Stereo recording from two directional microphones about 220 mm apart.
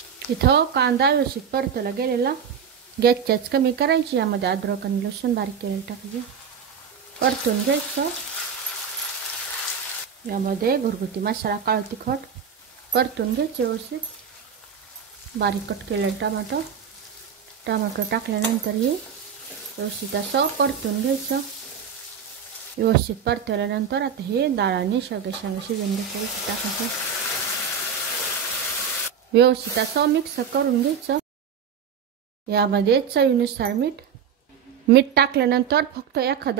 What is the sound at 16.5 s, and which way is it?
A woman's voice, 50° right (ahead or behind).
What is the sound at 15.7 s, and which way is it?
Frying, 55° right (ahead or behind).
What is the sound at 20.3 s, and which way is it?
A woman's voice, 50° right (ahead or behind).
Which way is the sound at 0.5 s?
50° right (ahead or behind).